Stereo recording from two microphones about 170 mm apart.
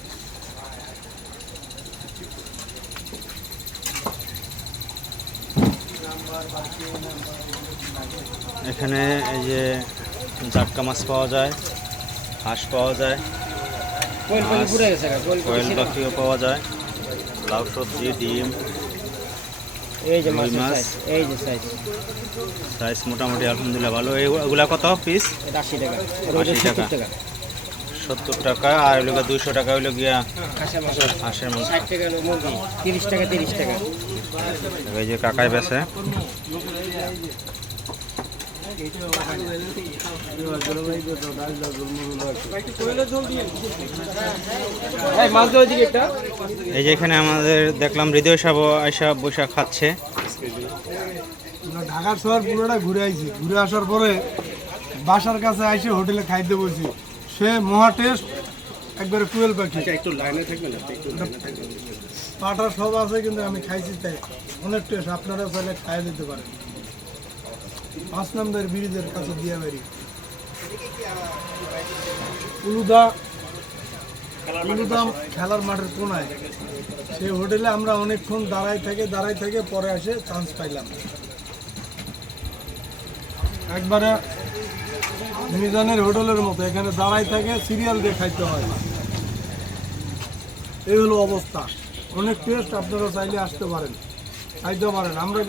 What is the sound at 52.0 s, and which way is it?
Speech, 5° left (ahead or behind).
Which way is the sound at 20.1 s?
60° right (ahead or behind).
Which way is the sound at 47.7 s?
10° right (ahead or behind).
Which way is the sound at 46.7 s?
10° right (ahead or behind).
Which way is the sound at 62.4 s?
Centre (ahead or behind).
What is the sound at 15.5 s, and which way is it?
Speech, 5° right (ahead or behind).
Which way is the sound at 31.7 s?
75° right (ahead or behind).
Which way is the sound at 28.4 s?
Centre (ahead or behind).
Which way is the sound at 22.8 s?
5° right (ahead or behind).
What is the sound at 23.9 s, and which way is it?
Speech, 10° right (ahead or behind).